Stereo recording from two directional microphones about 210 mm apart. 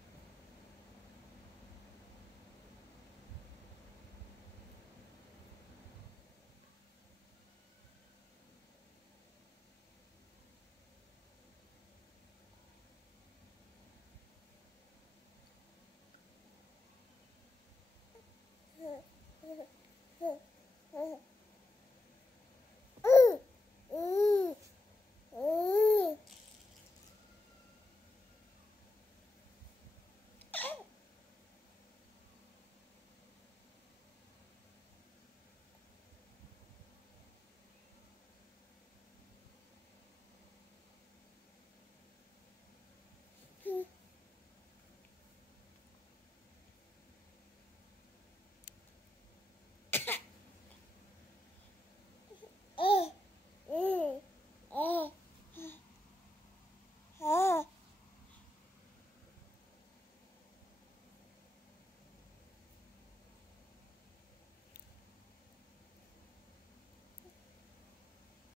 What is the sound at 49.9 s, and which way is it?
Cough, 10° left (ahead or behind).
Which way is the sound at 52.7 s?
25° left (ahead or behind).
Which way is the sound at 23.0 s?
15° left (ahead or behind).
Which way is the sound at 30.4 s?
10° left (ahead or behind).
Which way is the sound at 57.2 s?
10° left (ahead or behind).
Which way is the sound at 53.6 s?
5° left (ahead or behind).